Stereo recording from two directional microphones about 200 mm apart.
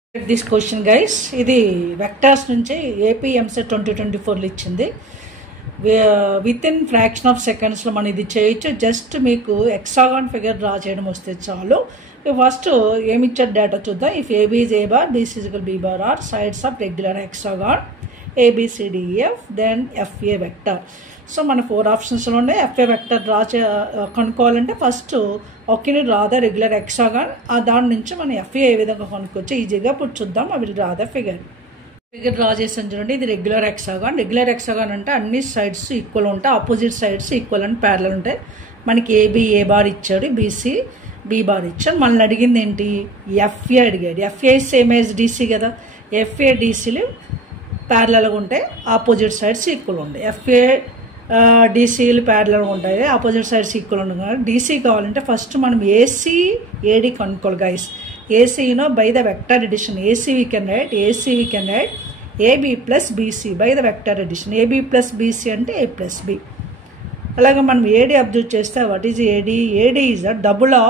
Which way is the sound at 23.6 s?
40° right (ahead or behind).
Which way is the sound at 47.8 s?
40° right (ahead or behind).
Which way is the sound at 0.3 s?
40° right (ahead or behind).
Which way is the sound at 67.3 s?
40° right (ahead or behind).